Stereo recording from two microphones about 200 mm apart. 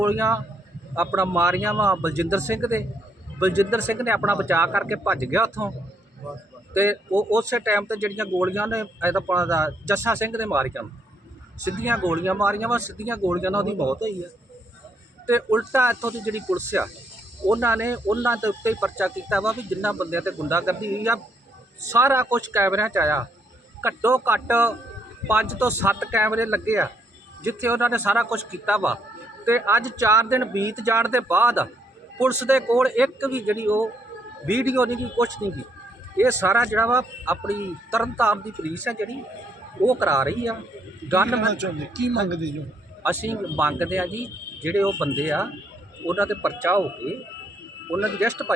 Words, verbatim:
ਗੋਲੀਆਂ ਆਪਣਾ ਮਾਰੀਆਂ ਵਾ ਬਲਜਿੰਦਰ ਸਿੰਘ ਦੇ। ਬਲਜਿੰਦਰ ਸਿੰਘ ਨੇ ਆਪਣਾ ਬਚਾਅ ਕਰਕੇ ਭੱਜ ਗਿਆ ਉੱਥੋਂ ਤੇ ਉਹ ਉਸੇ ਟਾਈਮ ਤੇ ਜਿਹੜੀਆਂ ਗੋਲੀਆਂ ਨੇ ਇਹਦਾ ਜੱਸਾ ਸਿੰਘ ਨੇ ਮਾਰੀਆਂ, ਸਿੱਧੀਆਂ ਗੋਲੀਆਂ ਮਾਰੀਆਂ ਵਾ, ਸਿੱਧੀਆਂ ਗੋਲੀਆਂ ਨਾਲ ਉਹਦੀ ਮੌਤ ਹੋਈ ਹੈ। ਤੇ ਉਲਟਾ ਇੱਥੋਂ ਦੀ ਜਿਹੜੀ ਪੁਲਿਸ ਆ ਉਹਨਾਂ ਨੇ ਉਹਨਾਂ ਦੇ ਉੱਤੇ ਹੀ ਪਰਚਾ ਕੀਤਾ ਵਾ ਵੀ ਜਿੰਨਾ ਬੰਦਿਆਂ ਤੇ ਗੁੰਡਾਗਰਦੀ ਹੋਈ ਆ ਸਾਰਾ ਕੁਝ ਕੈਮਰਿਆਂ 'ਚ ਆਇਆ। ਘੱਟੋ ਘੱਟ ਪੰਜ ਤੋਂ ਸੱਤ ਕੈਮਰੇ ਲੱਗੇ ਆ ਜਿੱਥੇ ਉਹਨਾਂ ਨੇ ਸਾਰਾ ਕੁਝ ਕੀਤਾ ਵਾ। ਤੇ ਅੱਜ ਚਾਰ ਦਿਨ ਬੀਤ ਜਾਣ ਦੇ ਬਾਅਦ ਪੁਲਿਸ ਦੇ ਕੋਲ ਇੱਕ ਵੀ ਜਿਹੜੀ ਉਹ ਵੀਡੀਓ ਨਹੀਂ ਗੀ, ਕੁਛ ਨਹੀਂ ਗੀ। ਇਹ ਸਾਰਾ ਜਿਹੜਾ ਵਾ ਆਪਣੀ ਤਰਨਤਾਰਨ ਦੀ ਪੁਲਿਸ ਹੈ ਜਿਹੜੀ ਉਹ ਕਰਾ ਰਹੀ ਆ ਗੱਲ। ਕੀ ਮੰਗਦੇ ਜੋ ਅਸੀਂ ਮੰਗਦੇ ਆ ਜੀ ਜਿਹੜੇ ਉਹ ਬੰਦੇ ਆ ਉਹਨਾਂ ਤੇ ਪਰਚਾ ਹੋ ਕੇ ਉਹਨਾਂ ਦੀ ਅਰੈਸਟ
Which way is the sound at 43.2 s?
10° right (ahead or behind).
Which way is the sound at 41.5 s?
60° right (ahead or behind).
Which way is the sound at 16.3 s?
10° right (ahead or behind).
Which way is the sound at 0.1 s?
15° right (ahead or behind).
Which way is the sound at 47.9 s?
10° right (ahead or behind).